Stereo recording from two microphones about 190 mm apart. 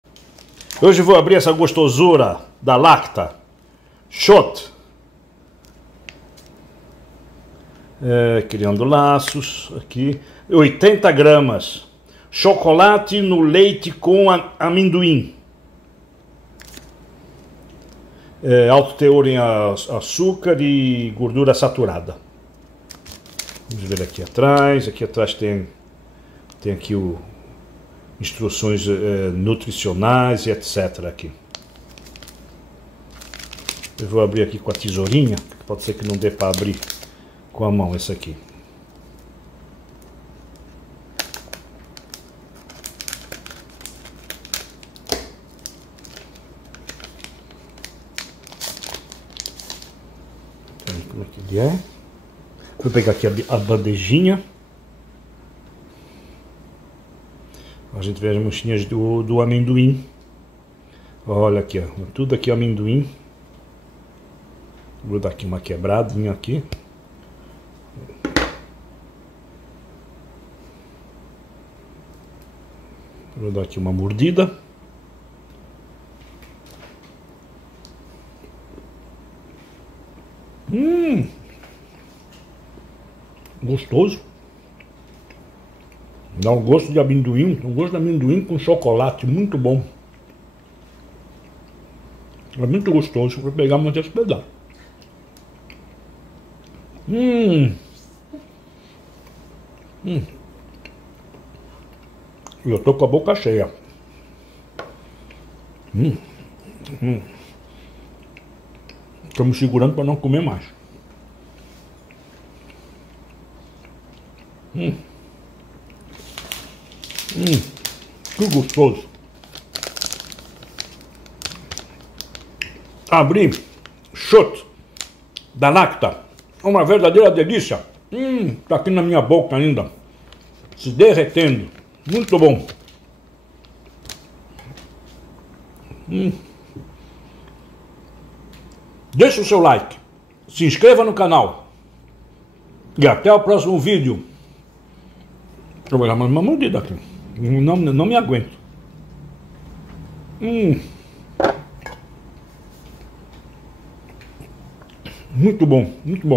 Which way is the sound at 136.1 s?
Centre (ahead or behind).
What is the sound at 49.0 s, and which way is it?
Crumpling, 25° right (ahead or behind).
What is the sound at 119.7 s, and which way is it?
Crumpling, 5° right (ahead or behind).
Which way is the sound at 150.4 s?
5° right (ahead or behind).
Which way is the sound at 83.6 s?
5° right (ahead or behind).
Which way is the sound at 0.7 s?
Centre (ahead or behind).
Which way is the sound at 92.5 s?
5° right (ahead or behind).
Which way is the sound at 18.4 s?
5° right (ahead or behind).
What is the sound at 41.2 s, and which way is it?
Typewriter, 15° right (ahead or behind).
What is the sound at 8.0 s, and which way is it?
Speech, centre (ahead or behind).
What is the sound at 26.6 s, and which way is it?
Speech, 5° right (ahead or behind).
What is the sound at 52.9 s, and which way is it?
Speech, 15° right (ahead or behind).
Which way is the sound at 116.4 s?
35° right (ahead or behind).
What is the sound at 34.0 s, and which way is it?
Speech, 5° right (ahead or behind).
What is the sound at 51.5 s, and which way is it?
Speech, 20° right (ahead or behind).